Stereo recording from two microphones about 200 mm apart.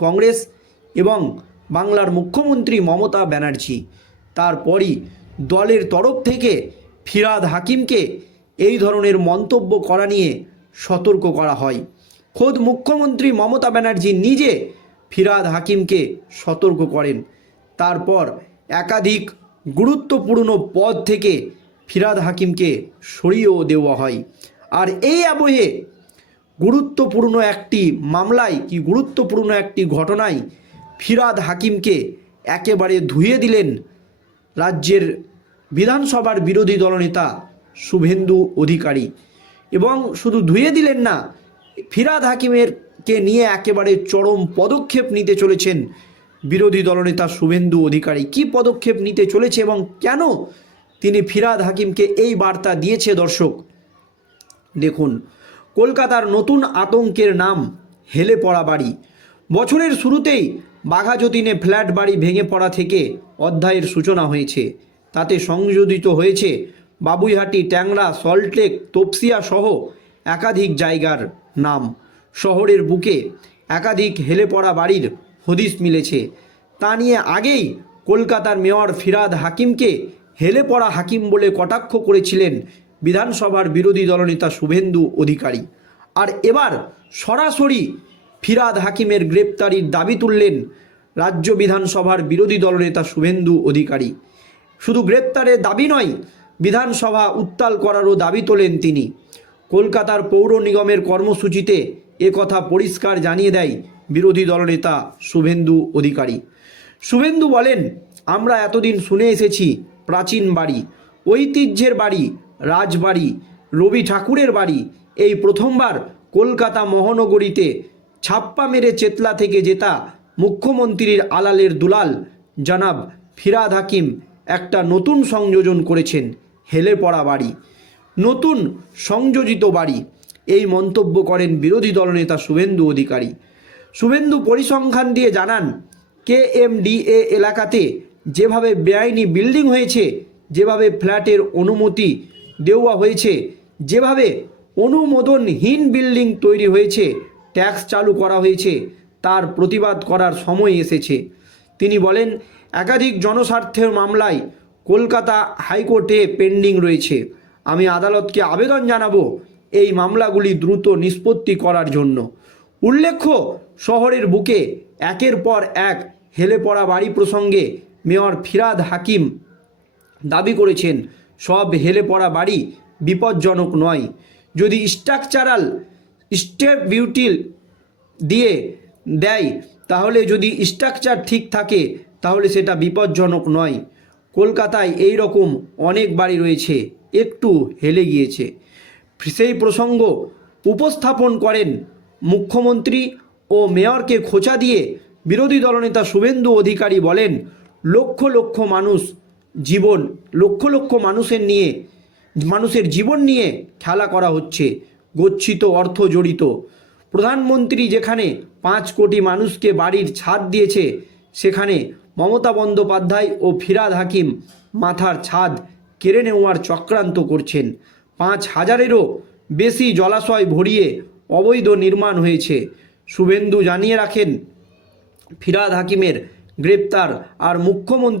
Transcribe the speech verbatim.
কংগ্রেস এবং বাংলার মুখ্যমন্ত্রী মমতা ব্যানার্জি। তারপরই দলের তরফ থেকে ফিরহাদ হাকিমকে এই ধরনের মন্তব্য করা নিয়ে সতর্ক করা হয়। খোদ মুখ্যমন্ত্রী মমতা ব্যানার্জি নিজে ফিরহাদ হাকিমকে সতর্ক করেন। তারপর একাধিক গুরুত্বপূর্ণ পদ থেকে ফিরহাদ হাকিমকে সরিয়েও দেওয়া হয়। আর এই আবহে গুরুত্বপূর্ণ একটি মামলায় কি গুরুত্বপূর্ণ একটি ঘটনায় ফিরহাদ হাকিমকে একেবারে ধুয়ে দিলেন রাজ্যের বিধানসভার বিরোধী দলনেতা শুভেন্দু অধিকারী। এবং শুধু ধুয়ে দিলেন না, ফিরহাদ হাকিমেরকে নিয়ে একেবারে চরম পদক্ষেপ নিতে চলেছেন বিরোধী দলনেতা শুভেন্দু অধিকারী। কি পদক্ষেপ নিতে চলেছে এবং কেন তিনি ফিরহাদ হাকিমকে এই বার্তা দিয়েছে দর্শক দেখুন। কলকাতার নতুন আতঙ্কের নাম হেলে পড়া বাড়ি। বছরের শুরুতেই বাঘাযতীনে ফ্ল্যাট বাড়ি ভেঙে পড়া থেকে অধ্যায়ের সূচনা হয়েছে। তাতে সংযোজিত হয়েছে বাবুইহাটি, ট্যাংরা, সল্টলেক, তপসিয়া সহ একাধিক জায়গার নাম। শহরের বুকে একাধিক হেলে পড়া বাড়ির হদিশ মিলেছে। তা নিয়ে আগেই কলকাতার মেয়র ফিরহাদ হাকিমকে হেলে পড়া হাকিম বলে কটাক্ষ করেছিলেন বিধানসভার বিরোধী দলনেতা শুভেন্দু অধিকারী। আর এবার সরাসরি ফিরহাদ হাকিমের গ্রেপ্তারির দাবি তুললেন রাজ্য বিধানসভার বিরোধী দলনেতা শুভেন্দু অধিকারী। শুধু গ্রেপ্তারের দাবি নয়, বিধানসভা উত্তাল করারও দাবি তোলেন তিনি। কলকাতার পৌর নিগমের কর্মসূচিতে একথা পরিষ্কার জানিয়ে দেয় বিরোধী দলনেতা শুভেন্দু অধিকারী। শুভেন্দু বলেন, আমরা এতদিন শুনে এসেছি প্রাচীন বাড়ি, ঐতিহ্যের বাড়ি, রাজবাড়ি, রবি ঠাকুরের বাড়ি। এই প্রথমবার কলকাতা মহানগরীতে ছাপ্পা মেরে চেতলা থেকে জেতা মুখ্যমন্ত্রীর আলালের দুলাল জনাব ফিরহাদ হাকিম একটা নতুন সংযোজন করেছেন, হেলে পড়া বাড়ি, নতুন সংযোজিত বাড়ি। এই মন্তব্য করেন বিরোধী দলনেতা শুভেন্দু অধিকারী। শুভেন্দু পরিসংখ্যান দিয়ে জানান, কে এম ডি এ এলাকাতে যেভাবে বেআইনি বিল্ডিং হয়েছে, যেভাবে ফ্ল্যাটের অনুমতি দেওয়া হয়েছে, যেভাবে অনুমোদনহীন বিল্ডিং তৈরি হয়েছে, ট্যাক্স চালু করা হয়েছে, তার প্রতিবাদ করার সময় এসেছে। তিনি বলেন, একাধিক জনস্বার্থের মামলায় কলকাতা হাইকোর্টে পেন্ডিং রয়েছে। আমি আদালতকে আবেদন জানাবো এই মামলাগুলি দ্রুত নিষ্পত্তি করার জন্য। উল্লেখ্য, শহরের বুকে একের পর এক হেলে পড়া বাড়ি প্রসঙ্গে মেয়র ফিরহাদ হাকিম দাবি করেছেন, সব হেলে পড়া বাড়ি বিপজ্জনক নয়। যদি স্ট্রাকচারাল স্টেপ বিউটিল দিয়ে দেয়, তাহলে যদি স্ট্রাকচার ঠিক থাকে তাহলে সেটা বিপজ্জনক নয়। কলকাতায় এই রকম অনেক বাড়ি রয়েছে, একটু হেলে গিয়েছে। সেই প্রসঙ্গ উপস্থাপন করেন মুখ্যমন্ত্রী ও মেয়রকে খোঁচা দিয়ে বিরোধী দলনেতা শুভেন্দু অধিকারী বলেন, লক্ষ লক্ষ মানুষ জীবন লক্ষ লক্ষ মানুষের নিয়ে মানুষের জীবন নিয়ে খেলা করা হচ্ছে, গচ্ছিত অর্থ জড়িত। প্রধানমন্ত্রী যেখানে পাঁচ কোটি মানুষকে বাড়ির ছাদ দিয়েছে, সেখানে মমতা বন্দ্যোপাধ্যায় ও ফিরহাদ হাকিম মাথার ছাদ কেড়ে নেওয়ার চক্রান্ত করছেন। পাঁচ হাজারেরও বেশি জলাশয় ভরিয়ে অবৈধ নির্মাণ হয়েছে। শুভেন্দু জানিয়ে রাখেন, ফিরহাদ হাকিমের গ্রেপ্তার আর মুখ্যমন্ত্রী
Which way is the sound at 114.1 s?
55° right (ahead or behind).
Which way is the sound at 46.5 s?
55° right (ahead or behind).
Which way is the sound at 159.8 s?
55° right (ahead or behind).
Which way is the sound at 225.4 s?
55° right (ahead or behind).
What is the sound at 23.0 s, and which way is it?
A man's voice, 50° right (ahead or behind).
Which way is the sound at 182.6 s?
55° right (ahead or behind).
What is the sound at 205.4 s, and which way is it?
Speech, 50° right (ahead or behind).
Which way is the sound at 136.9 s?
55° right (ahead or behind).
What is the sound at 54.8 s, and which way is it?
A man's voice, 55° right (ahead or behind).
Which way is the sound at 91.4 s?
50° right (ahead or behind).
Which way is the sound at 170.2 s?
55° right (ahead or behind).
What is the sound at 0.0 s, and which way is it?
A man's voice, 50° right (ahead or behind).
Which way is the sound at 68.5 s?
55° right (ahead or behind).